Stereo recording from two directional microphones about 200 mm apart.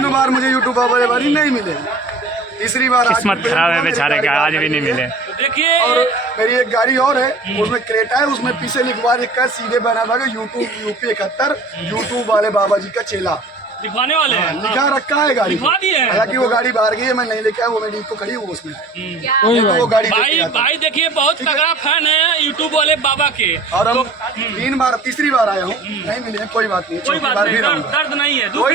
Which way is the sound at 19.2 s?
35° left (ahead or behind).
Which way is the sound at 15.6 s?
35° left (ahead or behind).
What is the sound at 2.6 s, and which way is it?
A man's voice, 15° left (ahead or behind).